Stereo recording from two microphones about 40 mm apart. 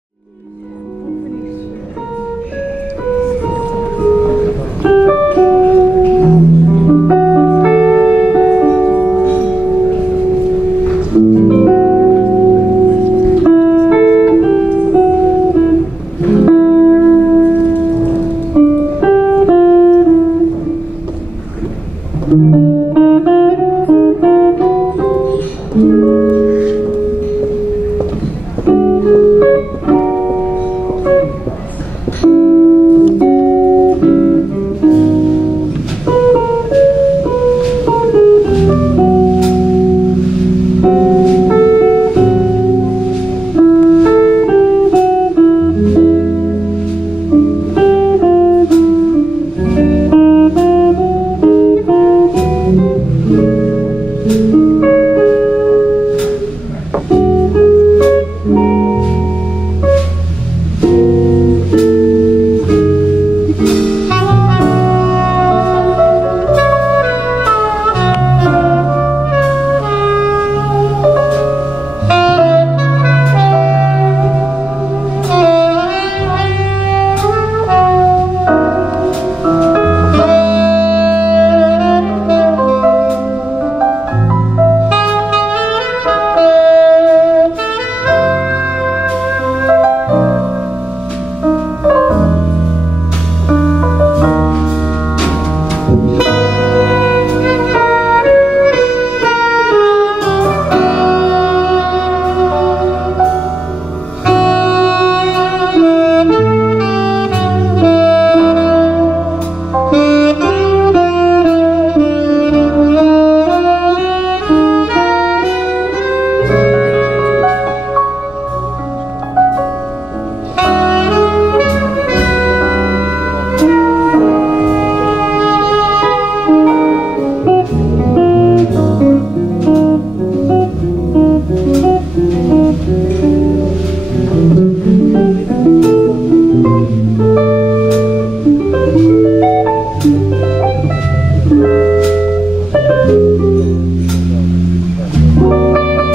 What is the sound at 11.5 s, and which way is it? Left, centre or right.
Music, centre.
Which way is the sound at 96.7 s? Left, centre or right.
Centre.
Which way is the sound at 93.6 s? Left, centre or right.
Left.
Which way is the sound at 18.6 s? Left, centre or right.
Right.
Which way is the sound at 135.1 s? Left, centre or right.
Centre.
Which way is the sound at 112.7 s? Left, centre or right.
Right.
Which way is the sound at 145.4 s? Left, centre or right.
Right.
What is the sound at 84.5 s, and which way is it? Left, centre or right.
Music, right.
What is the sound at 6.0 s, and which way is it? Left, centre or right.
Music, left.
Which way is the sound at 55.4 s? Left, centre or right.
Centre.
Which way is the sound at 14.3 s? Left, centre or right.
Centre.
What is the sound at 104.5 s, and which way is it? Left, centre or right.
Music, centre.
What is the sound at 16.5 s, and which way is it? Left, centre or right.
Music, centre.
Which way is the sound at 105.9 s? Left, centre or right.
Centre.